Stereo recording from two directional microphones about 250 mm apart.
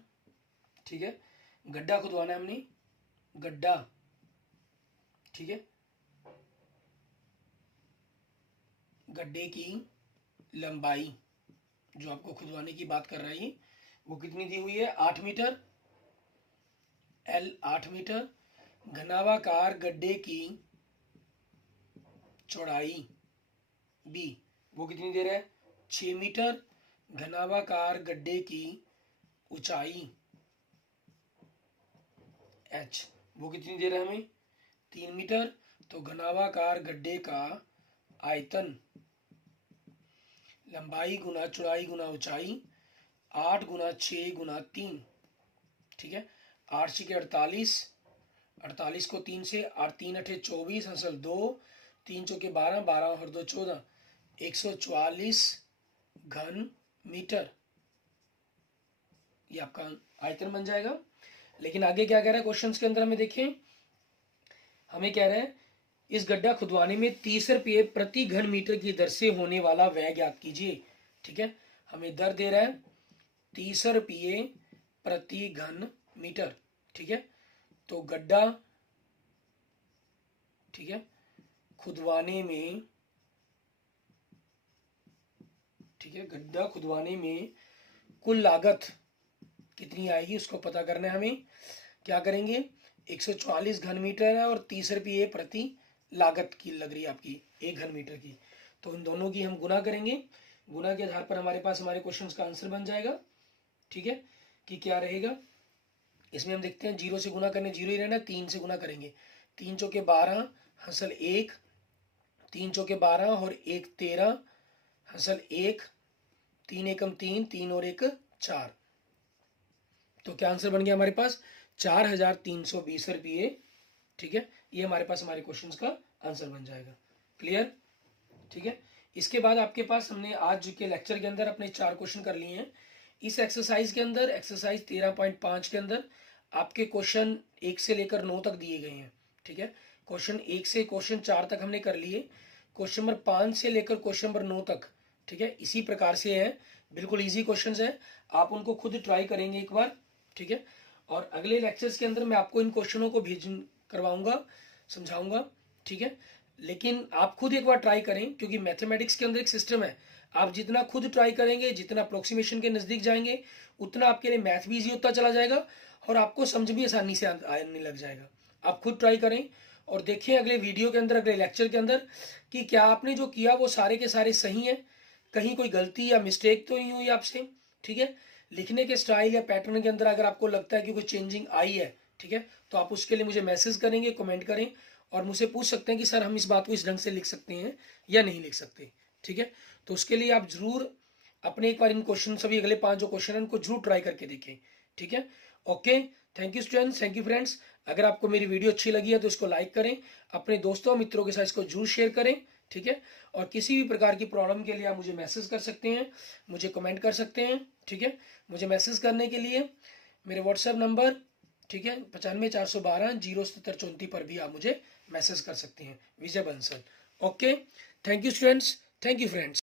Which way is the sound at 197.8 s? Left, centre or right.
Left.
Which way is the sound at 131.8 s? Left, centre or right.
Left.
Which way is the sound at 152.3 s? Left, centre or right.
Left.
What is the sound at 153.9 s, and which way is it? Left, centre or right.
Speech, left.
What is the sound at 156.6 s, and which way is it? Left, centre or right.
Speech, left.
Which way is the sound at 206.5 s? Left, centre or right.
Left.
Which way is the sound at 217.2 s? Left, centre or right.
Left.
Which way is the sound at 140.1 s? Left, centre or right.
Left.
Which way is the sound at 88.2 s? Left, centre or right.
Left.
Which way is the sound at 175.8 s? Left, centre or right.
Left.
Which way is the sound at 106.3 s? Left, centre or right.
Left.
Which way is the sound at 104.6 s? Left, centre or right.
Left.